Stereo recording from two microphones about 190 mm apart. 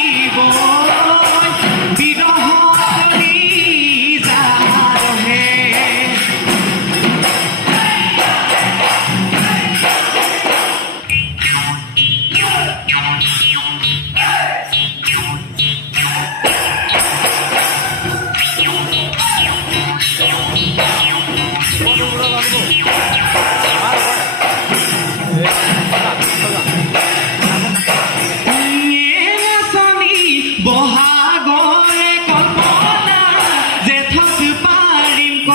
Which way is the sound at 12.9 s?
55° right (ahead or behind).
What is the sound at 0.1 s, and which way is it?
Music, 55° right (ahead or behind).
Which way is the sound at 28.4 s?
55° right (ahead or behind).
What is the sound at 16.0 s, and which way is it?
Music, 55° right (ahead or behind).